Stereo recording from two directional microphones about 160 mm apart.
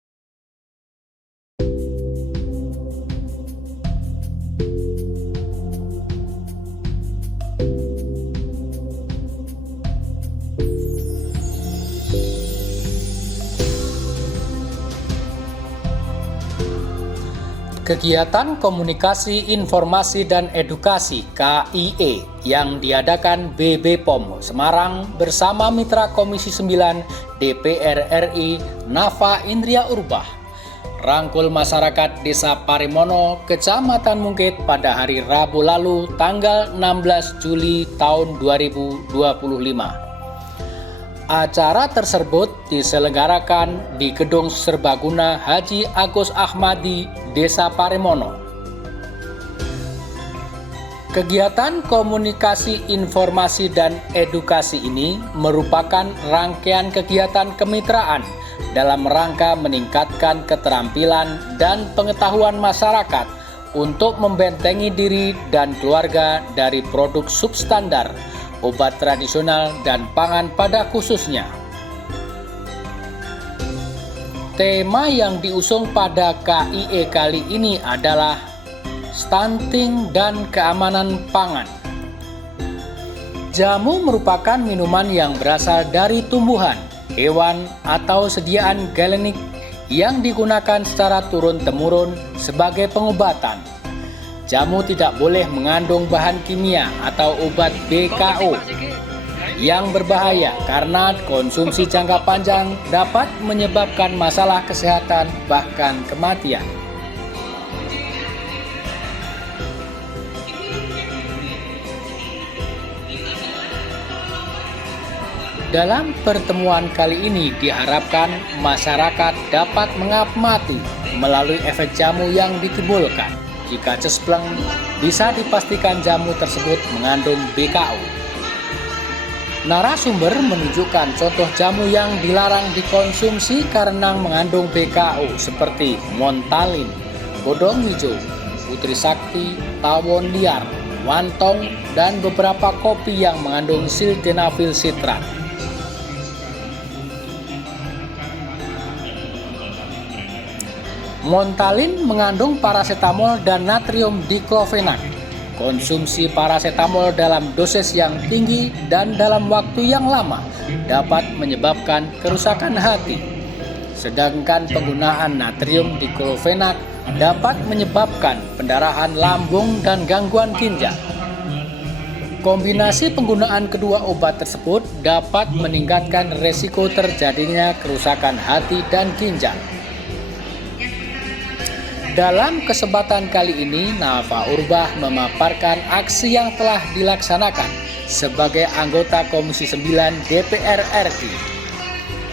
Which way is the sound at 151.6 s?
15° right (ahead or behind).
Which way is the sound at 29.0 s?
20° right (ahead or behind).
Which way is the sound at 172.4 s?
20° right (ahead or behind).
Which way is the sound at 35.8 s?
10° right (ahead or behind).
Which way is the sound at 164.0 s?
20° right (ahead or behind).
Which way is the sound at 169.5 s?
Centre (ahead or behind).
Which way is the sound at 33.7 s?
25° right (ahead or behind).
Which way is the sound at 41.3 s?
20° right (ahead or behind).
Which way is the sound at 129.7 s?
15° right (ahead or behind).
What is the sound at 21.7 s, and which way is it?
Speech, 45° right (ahead or behind).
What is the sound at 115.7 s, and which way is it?
Speech, 15° right (ahead or behind).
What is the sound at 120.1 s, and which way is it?
Speech, 20° right (ahead or behind).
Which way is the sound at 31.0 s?
40° right (ahead or behind).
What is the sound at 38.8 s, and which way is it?
Speech, centre (ahead or behind).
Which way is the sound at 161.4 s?
5° right (ahead or behind).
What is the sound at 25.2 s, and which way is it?
Speech, 35° right (ahead or behind).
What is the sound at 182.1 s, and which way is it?
Speech, 15° right (ahead or behind).